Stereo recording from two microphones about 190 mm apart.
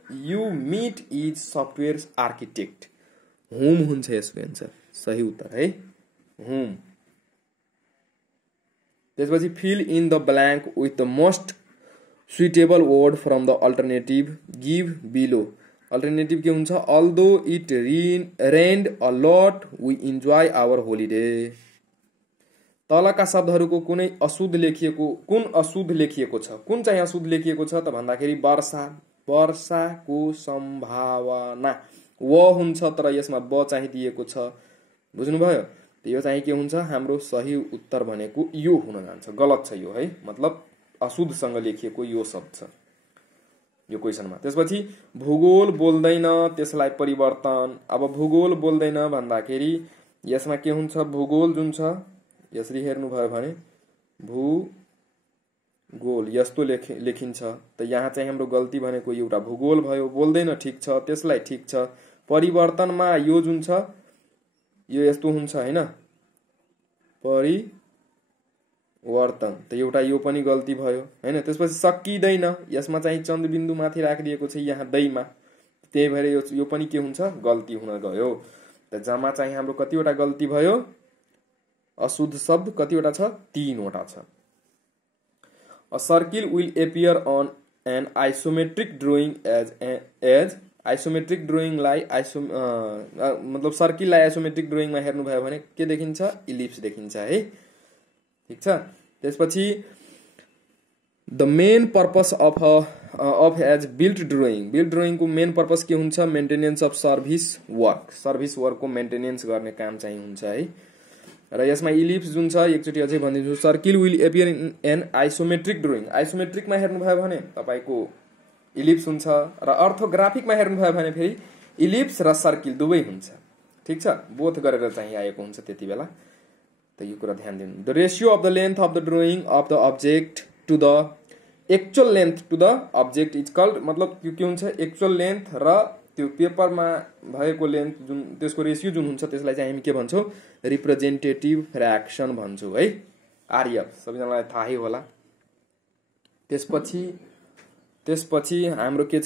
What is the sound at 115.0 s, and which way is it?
Speech, 40° right (ahead or behind).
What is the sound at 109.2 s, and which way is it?
Speech, 35° right (ahead or behind).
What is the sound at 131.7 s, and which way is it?
Speech, 40° right (ahead or behind).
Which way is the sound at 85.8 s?
35° right (ahead or behind).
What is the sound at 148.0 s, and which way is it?
Speech, 35° right (ahead or behind).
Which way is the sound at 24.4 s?
45° right (ahead or behind).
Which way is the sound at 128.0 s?
35° right (ahead or behind).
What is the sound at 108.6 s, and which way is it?
Speech, 25° right (ahead or behind).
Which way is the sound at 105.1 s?
45° right (ahead or behind).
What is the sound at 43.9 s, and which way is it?
Speech, 35° right (ahead or behind).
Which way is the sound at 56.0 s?
40° right (ahead or behind).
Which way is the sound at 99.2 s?
40° right (ahead or behind).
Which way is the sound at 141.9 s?
40° right (ahead or behind).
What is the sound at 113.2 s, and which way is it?
A man's voice, 80° right.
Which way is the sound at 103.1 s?
35° right (ahead or behind).